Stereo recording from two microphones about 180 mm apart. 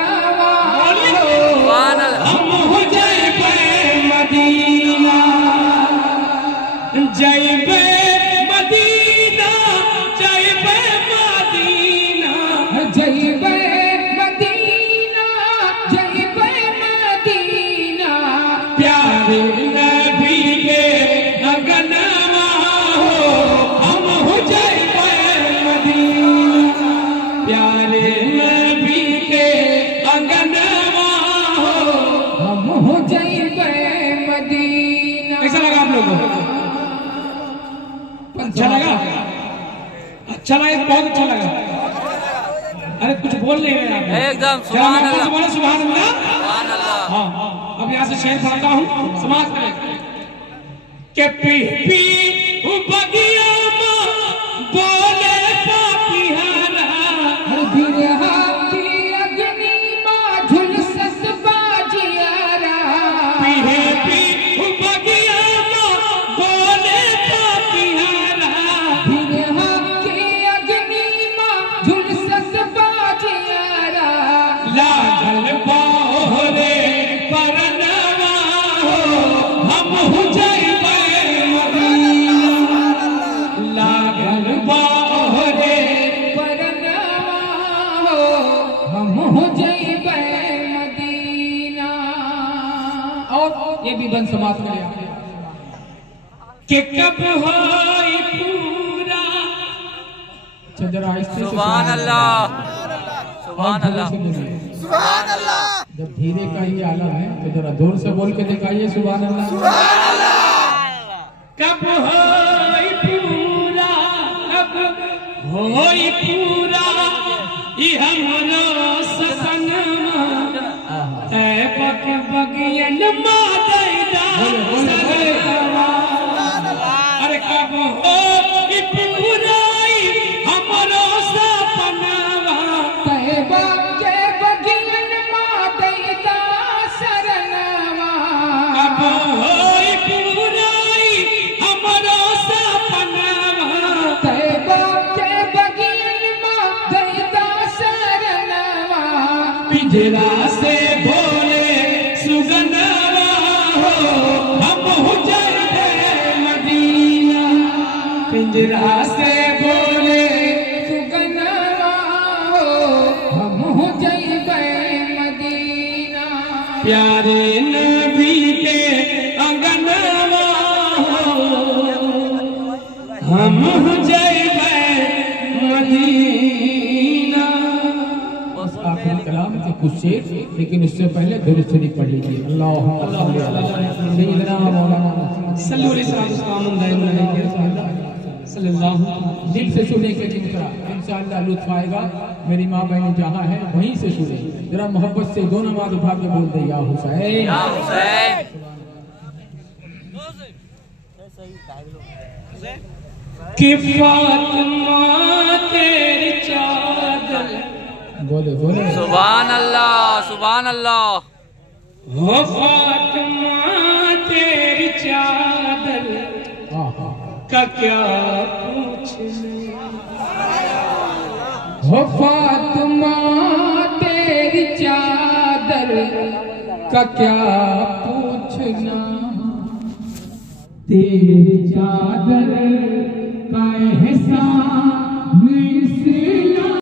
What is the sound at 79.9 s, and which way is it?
Music, 35° right (ahead or behind).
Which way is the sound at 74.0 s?
35° right (ahead or behind).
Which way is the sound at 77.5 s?
35° right (ahead or behind).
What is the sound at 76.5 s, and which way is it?
Chant, 35° right (ahead or behind).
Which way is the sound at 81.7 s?
20° right (ahead or behind).